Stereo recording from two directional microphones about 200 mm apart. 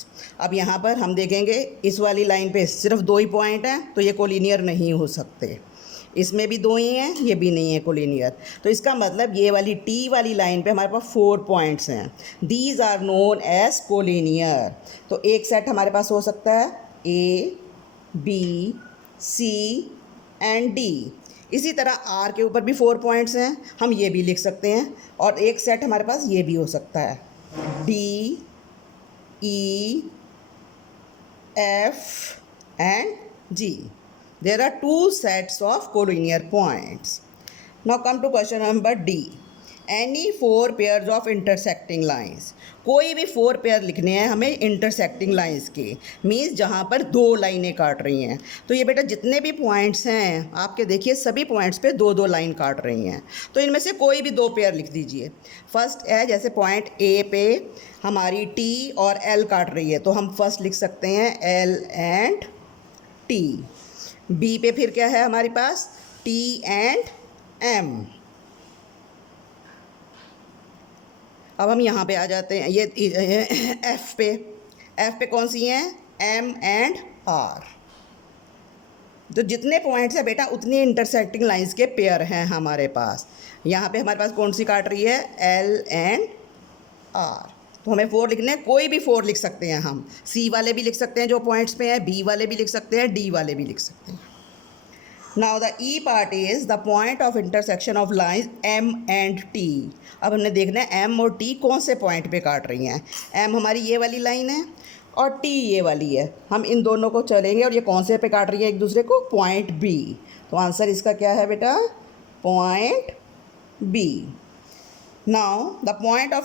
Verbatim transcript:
अब यहाँ पर हम देखेंगे इस वाली लाइन पे सिर्फ दो ही पॉइंट हैं, तो ये कोलिनियर नहीं हो सकते। इसमें भी दो ही हैं, ये भी नहीं है कोलिनियर। तो इसका मतलब ये वाली टी वाली लाइन पे हमारे पास फोर पॉइंट्स हैं। These are known as collinear. तो एक सेट हमारे पास हो सकता है ए, बी, सी एंड डी। इसी तरह आर के ऊपर भी फोर पॉइंट्स हैं, हम ये भी लिख सकते हैं। और एक सेट हमारे पास ये भी हो सकता है D, E, F and ji. There are two sets of collinear points. Now come to question number D. Any four pairs of intersecting lines. कोई भी फोर पेयर लिखने हैं हमें इंटरसेक्टिंग लाइंस के, मीन्स जहाँ पर दो लाइनें काट रही हैं। तो ये बेटा जितने भी पॉइंट्स हैं आपके देखिए सभी पॉइंट्स पे दो दो लाइन काट रही हैं। तो इनमें से कोई भी दो पेयर लिख दीजिए। फर्स्ट है जैसे पॉइंट ए पे हमारी टी और एल काट रही है, तो हम फर्स्ट लिख सकते हैं एल एंड टी। बी पे फिर क्या है हमारे पास टी एंड एम। अब हम यहाँ पे आ जाते हैं, ये एफ पे एफ पे कौन सी हैं एम एंड आर। तो जितने पॉइंट्स हैं बेटा उतनी इंटरसेक्टिंग लाइंस के पेयर हैं हमारे पास। यहाँ पे हमारे पास कौन सी काट रही है एल एंड आर। तो हमें फोर लिखने हैं, कोई भी फोर लिख सकते हैं हम। सी वाले भी लिख सकते हैं जो पॉइंट्स पे हैं, बी वाले भी लिख सकते हैं, डी वाले भी लिख सकते हैं। Now the E part is the point of intersection of lines M and T. अब हमने देखना है एम और टी कौन से पॉइंट पे काट रही हैं। एम हमारी ये वाली लाइन है और टी ये वाली है। हम इन दोनों को चलेंगे और ये कौन से पे काट रही है एक दूसरे को, पॉइंट बी। तो आंसर इसका क्या है बेटा point B. Now the point of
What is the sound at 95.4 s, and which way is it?
Speech, 35° left (ahead or behind).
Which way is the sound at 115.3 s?
40° left (ahead or behind).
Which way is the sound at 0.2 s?
40° left (ahead or behind).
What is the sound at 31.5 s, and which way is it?
A woman's voice, 35° left (ahead or behind).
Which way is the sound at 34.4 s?
40° left (ahead or behind).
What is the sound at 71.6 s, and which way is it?
Speech, 45° left (ahead or behind).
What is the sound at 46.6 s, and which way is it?
A woman's voice, 45° left (ahead or behind).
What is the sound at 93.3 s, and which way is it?
Speech, 50° left (ahead or behind).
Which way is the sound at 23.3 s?
40° left (ahead or behind).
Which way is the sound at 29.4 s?
35° left (ahead or behind).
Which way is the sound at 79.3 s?
35° left (ahead or behind).